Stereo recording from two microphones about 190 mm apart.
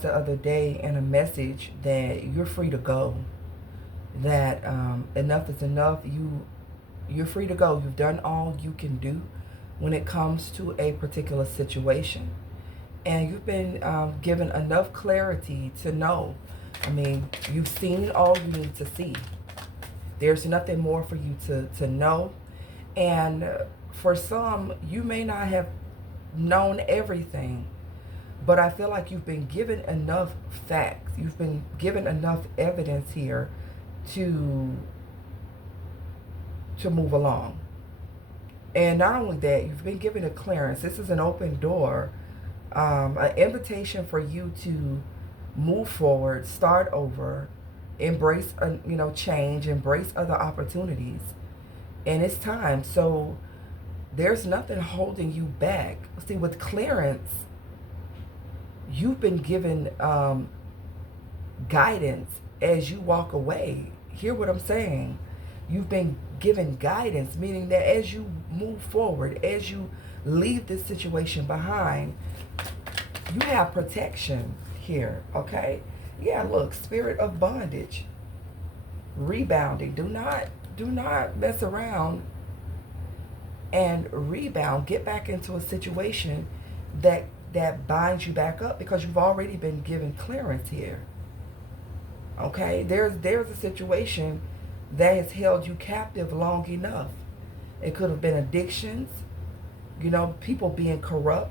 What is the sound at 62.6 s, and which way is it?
A woman's voice, 45° right (ahead or behind).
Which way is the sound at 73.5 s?
45° right (ahead or behind).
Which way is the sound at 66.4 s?
45° right (ahead or behind).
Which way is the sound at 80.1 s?
45° right (ahead or behind).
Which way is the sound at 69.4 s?
45° right (ahead or behind).